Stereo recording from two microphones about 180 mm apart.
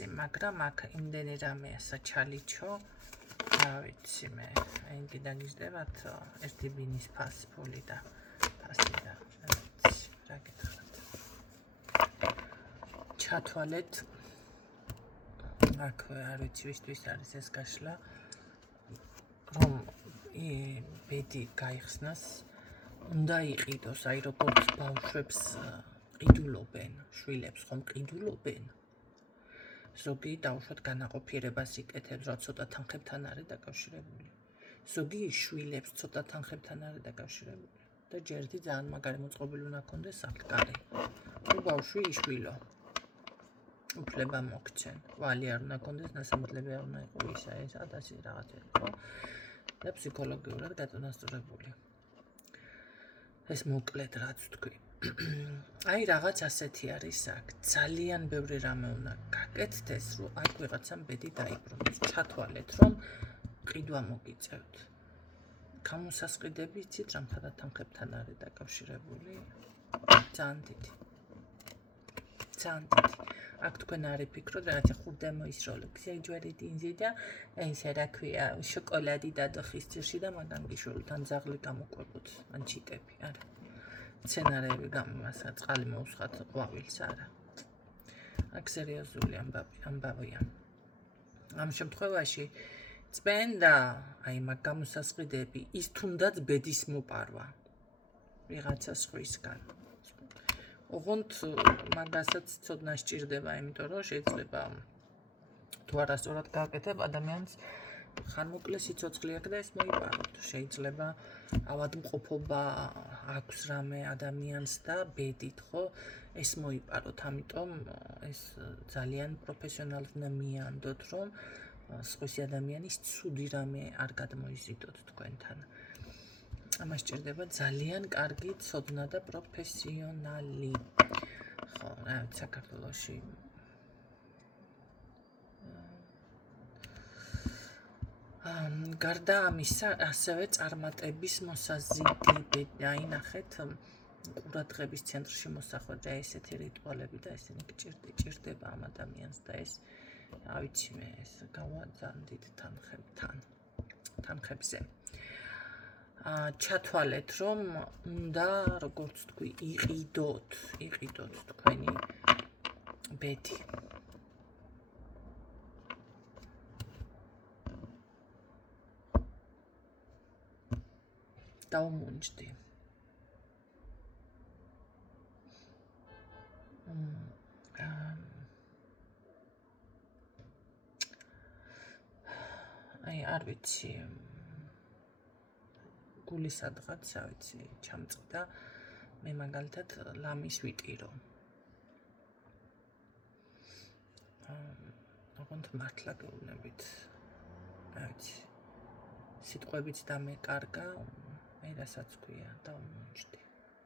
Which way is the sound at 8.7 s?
35° left (ahead or behind).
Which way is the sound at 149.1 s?
15° right (ahead or behind).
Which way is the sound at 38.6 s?
25° right (ahead or behind).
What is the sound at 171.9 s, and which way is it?
Speech, 25° right (ahead or behind).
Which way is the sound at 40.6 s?
40° left (ahead or behind).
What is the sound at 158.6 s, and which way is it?
Speech, 20° right (ahead or behind).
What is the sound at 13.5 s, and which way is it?
Speech, 20° right (ahead or behind).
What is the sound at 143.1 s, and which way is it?
Speech, 15° right (ahead or behind).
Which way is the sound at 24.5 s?
40° left (ahead or behind).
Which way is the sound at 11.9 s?
40° left (ahead or behind).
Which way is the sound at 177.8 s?
15° right (ahead or behind).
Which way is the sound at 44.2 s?
20° right (ahead or behind).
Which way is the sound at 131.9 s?
15° right (ahead or behind).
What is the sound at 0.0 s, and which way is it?
Speech, 20° right (ahead or behind).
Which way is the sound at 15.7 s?
20° right (ahead or behind).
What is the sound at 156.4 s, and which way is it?
Speech, 15° right (ahead or behind).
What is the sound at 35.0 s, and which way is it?
Speech, 25° right (ahead or behind).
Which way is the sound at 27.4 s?
20° right (ahead or behind).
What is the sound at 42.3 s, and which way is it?
Speech, 20° right (ahead or behind).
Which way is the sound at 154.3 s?
20° right (ahead or behind).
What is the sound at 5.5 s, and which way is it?
Speech, 20° right (ahead or behind).